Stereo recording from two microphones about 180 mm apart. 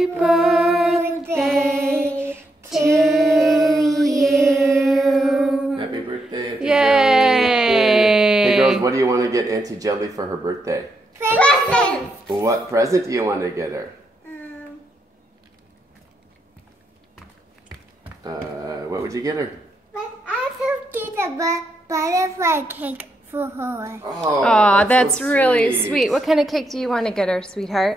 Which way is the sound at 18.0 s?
20° right (ahead or behind).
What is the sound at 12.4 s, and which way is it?
Speech, 15° right (ahead or behind).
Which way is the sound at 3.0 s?
Centre (ahead or behind).